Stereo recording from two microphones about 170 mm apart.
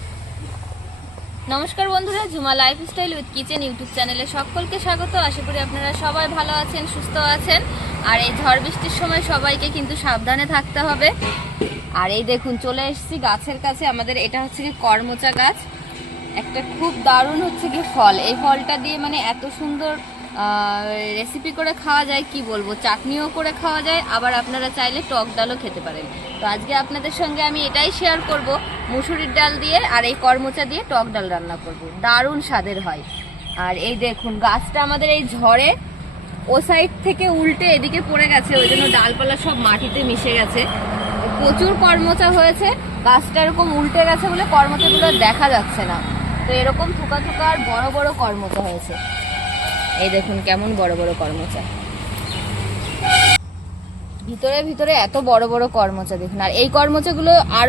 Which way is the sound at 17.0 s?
10° right (ahead or behind).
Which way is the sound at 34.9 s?
35° right (ahead or behind).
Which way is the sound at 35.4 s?
60° right (ahead or behind).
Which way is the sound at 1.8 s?
Centre (ahead or behind).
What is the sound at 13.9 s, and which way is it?
A woman's voice, 65° right (ahead or behind).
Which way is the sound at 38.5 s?
40° right (ahead or behind).